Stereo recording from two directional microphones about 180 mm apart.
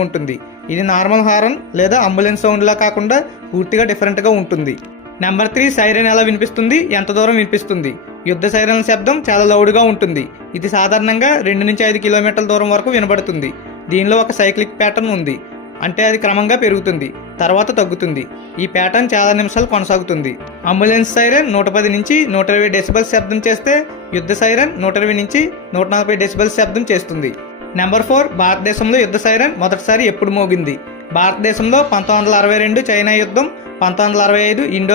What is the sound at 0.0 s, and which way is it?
A man's voice, 40° left (ahead or behind).